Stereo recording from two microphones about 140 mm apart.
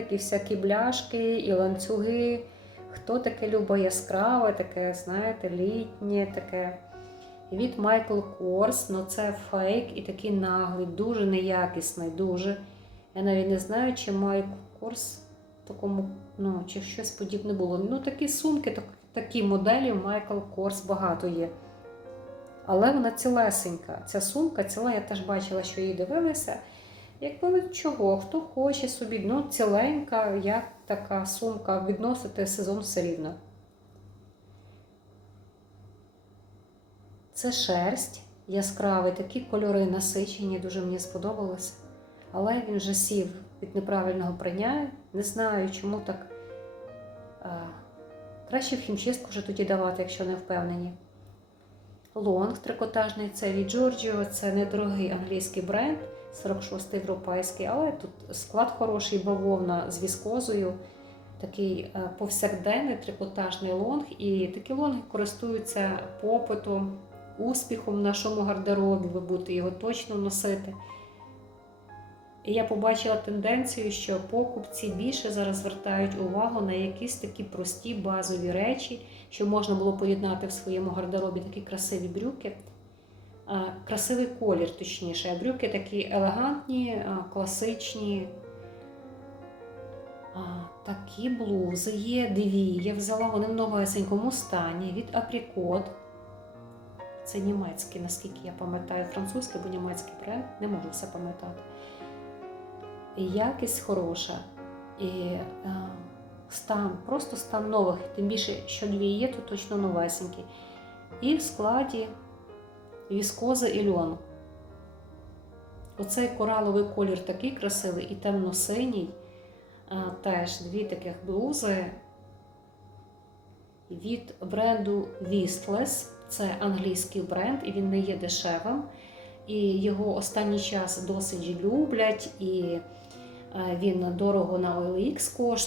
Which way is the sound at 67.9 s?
50° right (ahead or behind).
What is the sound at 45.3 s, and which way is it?
Speech, 35° right (ahead or behind).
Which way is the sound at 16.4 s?
35° right (ahead or behind).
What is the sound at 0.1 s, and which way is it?
A woman's voice, 30° right (ahead or behind).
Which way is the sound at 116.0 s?
45° right (ahead or behind).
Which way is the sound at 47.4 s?
35° right (ahead or behind).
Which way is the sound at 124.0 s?
45° right (ahead or behind).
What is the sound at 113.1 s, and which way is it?
Speech, 40° right (ahead or behind).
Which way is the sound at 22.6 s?
30° right (ahead or behind).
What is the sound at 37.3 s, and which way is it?
A woman's voice, 30° right (ahead or behind).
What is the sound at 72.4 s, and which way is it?
A woman's voice, 45° right (ahead or behind).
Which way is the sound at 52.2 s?
30° right (ahead or behind).